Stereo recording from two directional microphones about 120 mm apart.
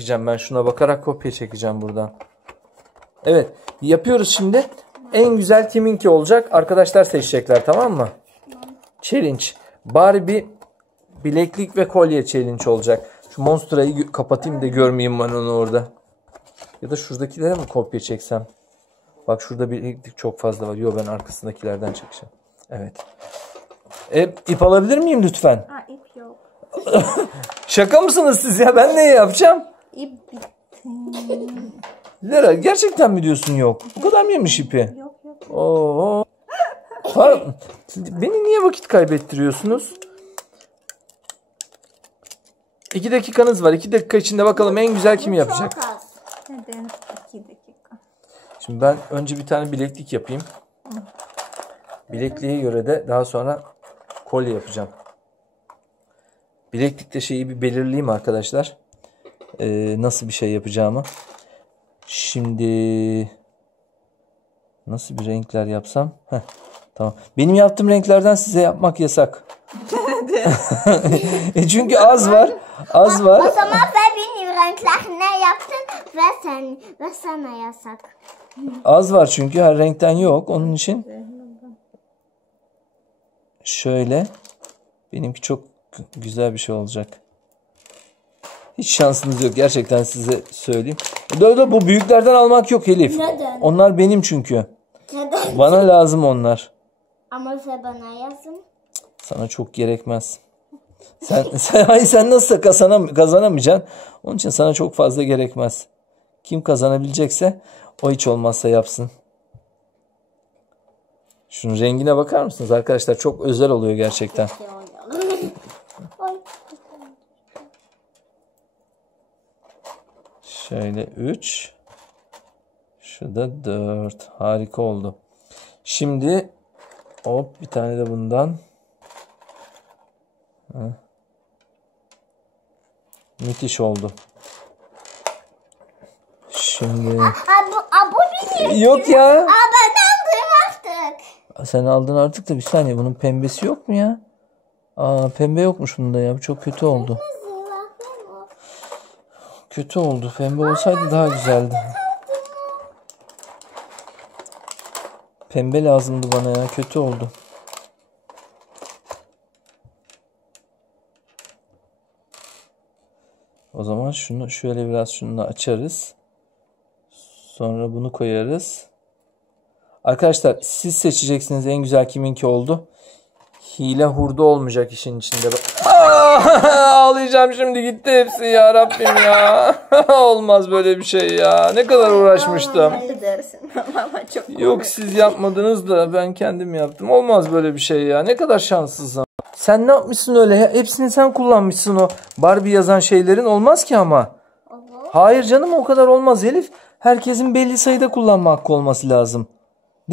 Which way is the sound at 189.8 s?
20° right (ahead or behind).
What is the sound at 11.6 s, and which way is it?
Speech, 10° left (ahead or behind).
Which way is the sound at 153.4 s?
10° left (ahead or behind).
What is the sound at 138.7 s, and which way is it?
Speech, 75° left (ahead or behind).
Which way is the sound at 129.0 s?
10° right (ahead or behind).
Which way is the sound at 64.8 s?
65° left (ahead or behind).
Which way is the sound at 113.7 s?
55° left (ahead or behind).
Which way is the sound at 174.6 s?
25° right (ahead or behind).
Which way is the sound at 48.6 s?
25° left (ahead or behind).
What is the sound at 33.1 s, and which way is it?
Speech, 80° left.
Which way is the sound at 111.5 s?
60° left (ahead or behind).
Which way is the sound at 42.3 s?
Centre (ahead or behind).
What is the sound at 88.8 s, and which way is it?
Speech, 60° left (ahead or behind).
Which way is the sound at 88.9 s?
70° left (ahead or behind).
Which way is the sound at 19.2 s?
25° left (ahead or behind).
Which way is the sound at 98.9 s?
55° left (ahead or behind).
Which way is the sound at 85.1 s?
70° left (ahead or behind).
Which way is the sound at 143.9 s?
90° left.